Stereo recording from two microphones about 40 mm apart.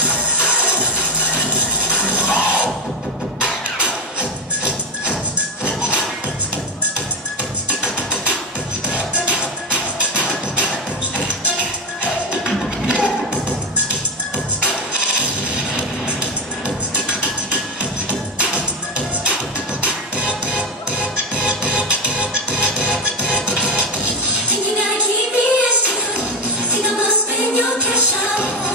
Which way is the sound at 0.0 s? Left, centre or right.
Right.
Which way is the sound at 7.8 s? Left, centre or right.
Right.